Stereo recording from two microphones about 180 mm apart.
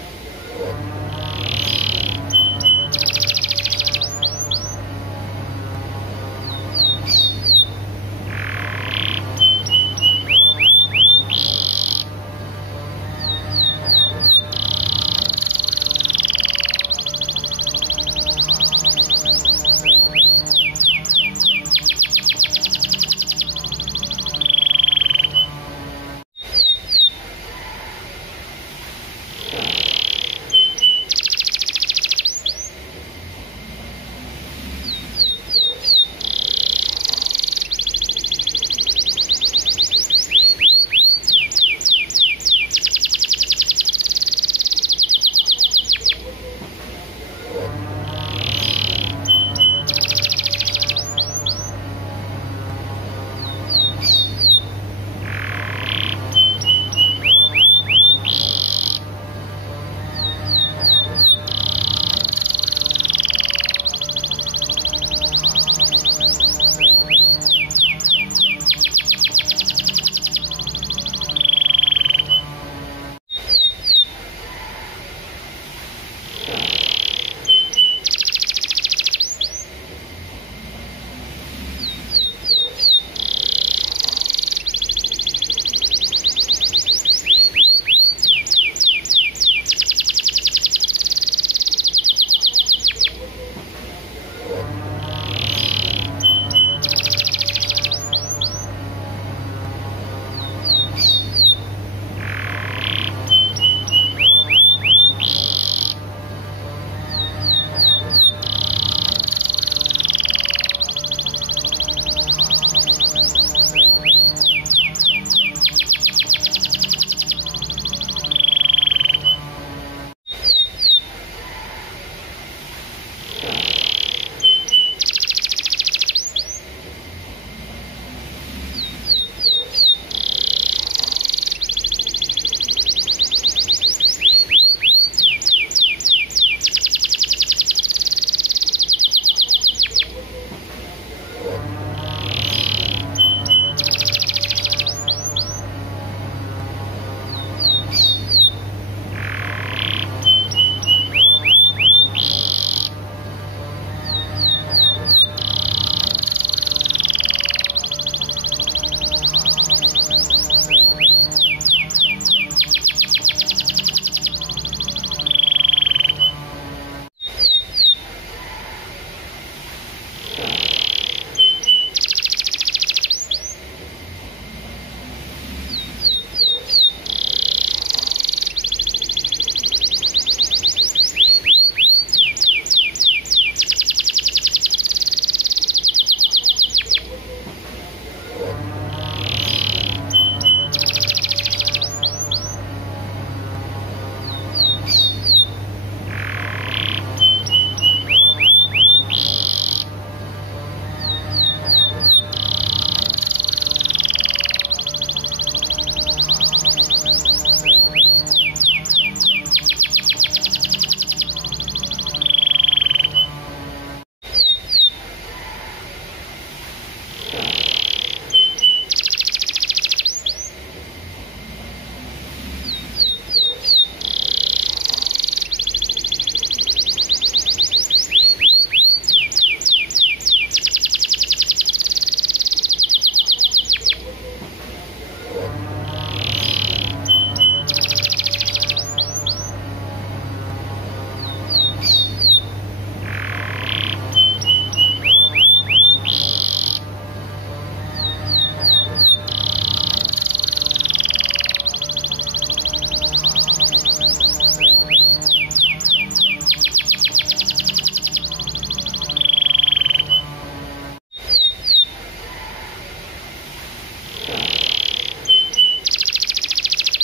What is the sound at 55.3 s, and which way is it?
Frog, 10° right (ahead or behind).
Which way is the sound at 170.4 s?
5° right (ahead or behind).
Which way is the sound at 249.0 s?
10° right (ahead or behind).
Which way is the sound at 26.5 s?
30° right (ahead or behind).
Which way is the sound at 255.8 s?
10° right (ahead or behind).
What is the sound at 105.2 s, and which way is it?
Bird, 10° right (ahead or behind).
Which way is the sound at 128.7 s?
5° right (ahead or behind).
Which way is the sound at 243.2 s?
10° right (ahead or behind).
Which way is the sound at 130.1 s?
5° right (ahead or behind).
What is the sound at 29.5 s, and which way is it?
Chirp, 5° right (ahead or behind).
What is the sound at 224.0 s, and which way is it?
Frog, 5° right (ahead or behind).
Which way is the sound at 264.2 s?
5° right (ahead or behind).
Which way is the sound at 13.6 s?
10° right (ahead or behind).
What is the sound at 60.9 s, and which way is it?
Music, 10° right (ahead or behind).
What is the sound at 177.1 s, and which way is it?
Frog, 5° right (ahead or behind).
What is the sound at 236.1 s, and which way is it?
Chirp, 5° right (ahead or behind).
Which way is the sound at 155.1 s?
10° right (ahead or behind).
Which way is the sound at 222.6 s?
5° right (ahead or behind).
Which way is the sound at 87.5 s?
5° right (ahead or behind).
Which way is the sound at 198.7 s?
5° right (ahead or behind).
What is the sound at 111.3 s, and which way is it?
Music, 10° right (ahead or behind).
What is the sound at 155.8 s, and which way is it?
Music, 10° right (ahead or behind).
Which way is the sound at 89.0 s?
5° right (ahead or behind).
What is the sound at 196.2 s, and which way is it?
Frog, 10° right (ahead or behind).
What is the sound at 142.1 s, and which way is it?
Music, 5° right (ahead or behind).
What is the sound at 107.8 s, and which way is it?
Music, 10° right (ahead or behind).